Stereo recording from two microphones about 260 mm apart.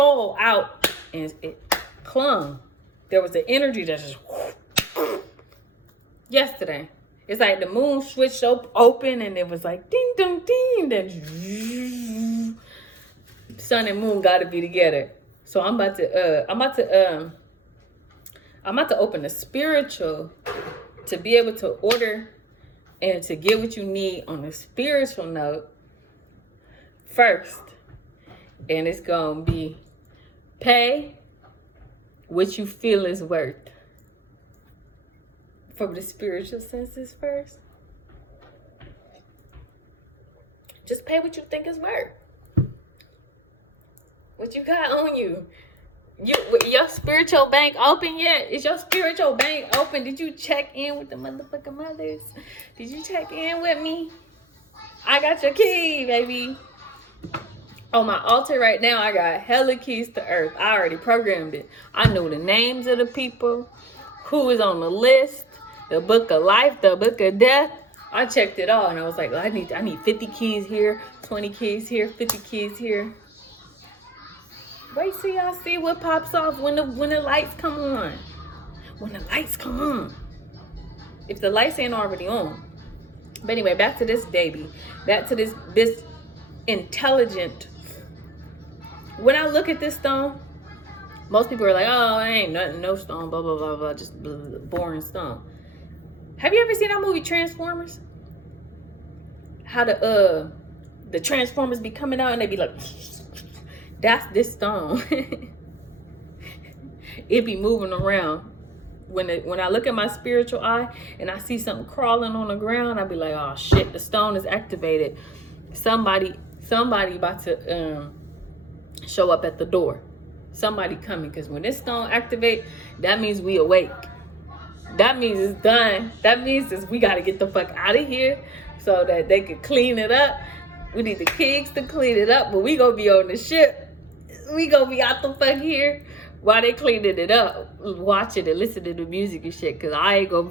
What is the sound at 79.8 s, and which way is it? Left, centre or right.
Speech, centre.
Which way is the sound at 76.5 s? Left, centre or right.
Centre.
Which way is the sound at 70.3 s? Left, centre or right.
Centre.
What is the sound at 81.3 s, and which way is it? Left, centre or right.
Speech, centre.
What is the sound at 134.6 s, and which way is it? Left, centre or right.
Speech, centre.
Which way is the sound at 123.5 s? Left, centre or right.
Centre.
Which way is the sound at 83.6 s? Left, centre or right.
Centre.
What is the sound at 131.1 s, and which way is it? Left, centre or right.
Speech, centre.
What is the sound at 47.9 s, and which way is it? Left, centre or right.
A woman's voice, centre.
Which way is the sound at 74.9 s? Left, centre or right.
Centre.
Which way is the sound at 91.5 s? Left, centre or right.
Centre.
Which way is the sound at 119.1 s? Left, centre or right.
Centre.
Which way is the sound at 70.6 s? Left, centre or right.
Centre.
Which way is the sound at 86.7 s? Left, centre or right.
Centre.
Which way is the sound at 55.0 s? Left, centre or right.
Centre.